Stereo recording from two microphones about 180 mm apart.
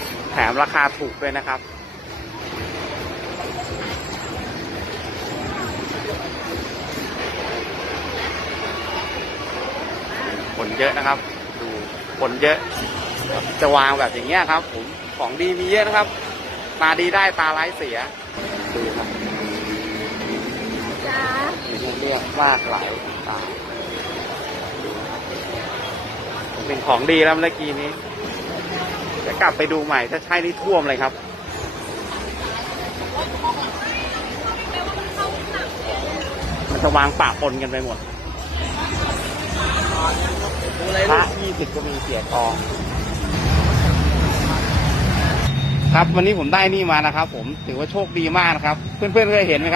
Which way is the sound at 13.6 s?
Centre (ahead or behind).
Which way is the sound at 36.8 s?
15° right (ahead or behind).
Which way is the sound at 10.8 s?
Centre (ahead or behind).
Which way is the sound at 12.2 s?
Centre (ahead or behind).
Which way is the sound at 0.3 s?
Centre (ahead or behind).